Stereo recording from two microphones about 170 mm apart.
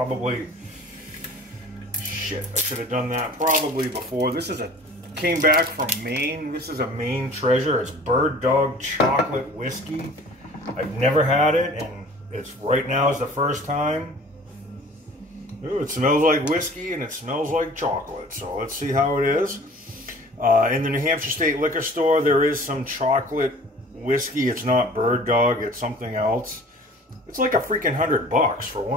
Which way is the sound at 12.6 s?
45° right (ahead or behind).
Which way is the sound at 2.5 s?
45° right (ahead or behind).